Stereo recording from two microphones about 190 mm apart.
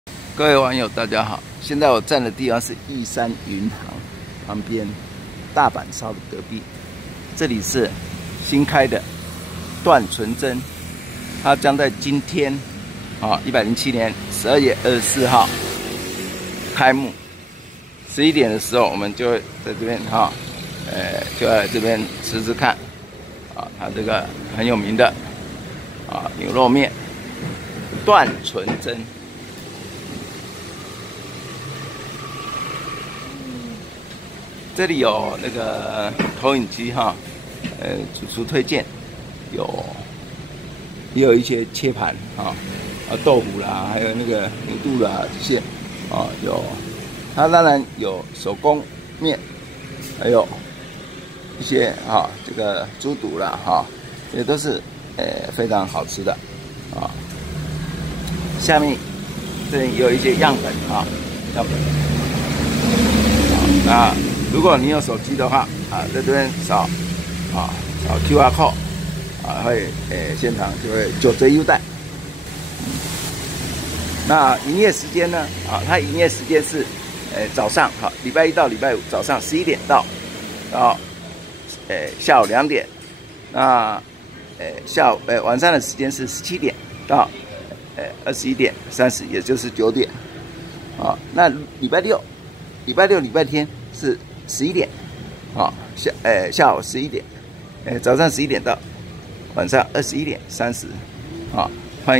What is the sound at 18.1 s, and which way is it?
Speech, 5° right (ahead or behind).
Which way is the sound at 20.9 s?
5° right (ahead or behind).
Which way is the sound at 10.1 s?
10° right (ahead or behind).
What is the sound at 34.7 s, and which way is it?
Speech, 5° right (ahead or behind).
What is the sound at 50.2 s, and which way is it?
Speech, 20° right (ahead or behind).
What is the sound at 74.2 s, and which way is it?
Speech, 15° right (ahead or behind).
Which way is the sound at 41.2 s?
30° right (ahead or behind).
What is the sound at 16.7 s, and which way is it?
Speech, 5° right (ahead or behind).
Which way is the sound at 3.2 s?
20° right (ahead or behind).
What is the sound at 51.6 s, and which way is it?
Speech, 20° right (ahead or behind).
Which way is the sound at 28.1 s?
5° right (ahead or behind).